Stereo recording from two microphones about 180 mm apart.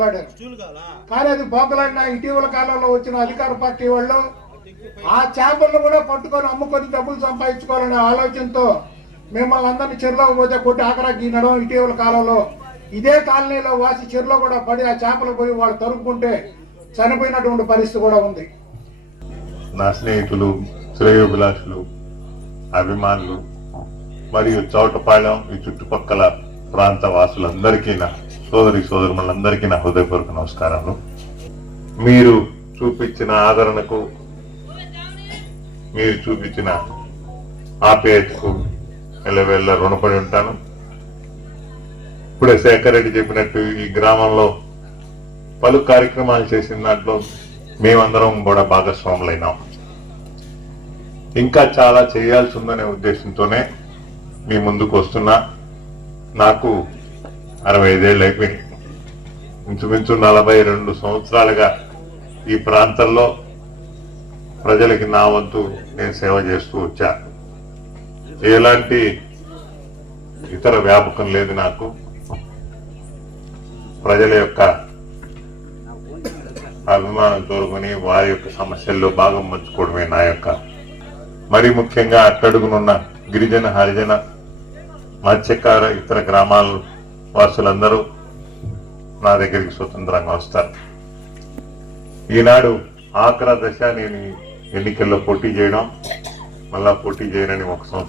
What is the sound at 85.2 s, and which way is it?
A man's voice, 15° left (ahead or behind).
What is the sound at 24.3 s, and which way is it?
A man's voice, 30° left (ahead or behind).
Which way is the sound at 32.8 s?
15° left (ahead or behind).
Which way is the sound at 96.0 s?
40° left (ahead or behind).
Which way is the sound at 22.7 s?
30° left (ahead or behind).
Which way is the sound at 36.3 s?
30° left (ahead or behind).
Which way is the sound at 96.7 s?
15° left (ahead or behind).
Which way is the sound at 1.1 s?
45° left (ahead or behind).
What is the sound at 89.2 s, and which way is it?
A man's voice, 15° left (ahead or behind).